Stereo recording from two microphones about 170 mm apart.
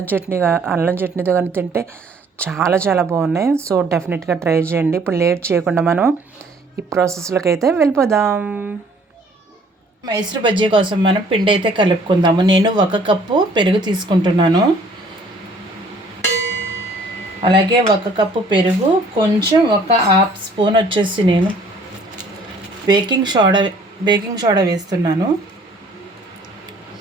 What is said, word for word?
చట్నీ అల్లం చట్నీతో కానీ తింటే చాలా చాలా బాగున్నాయి. సో డెఫినెట్గా ట్రై చేయండి. ఇప్పుడు లేట్ చేయకుండా మనం ఈ ప్రాసెస్లోకి అయితే వెళ్ళిపోదాం. మైసూర్ బజ్జీ కోసం మనం పిండి అయితే కలుపుకుందాము. నేను ఒక కప్పు పెరుగు తీసుకుంటున్నాను. అలాగే ఒక కప్పు పెరుగు, కొంచెం ఒక హాఫ్ స్పూన్ వచ్చేసి నేను బేకింగ్ సోడా బేకింగ్ సోడా వేస్తున్నాను.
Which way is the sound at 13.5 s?
30° right (ahead or behind).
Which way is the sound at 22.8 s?
25° right (ahead or behind).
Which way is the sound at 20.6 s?
30° right (ahead or behind).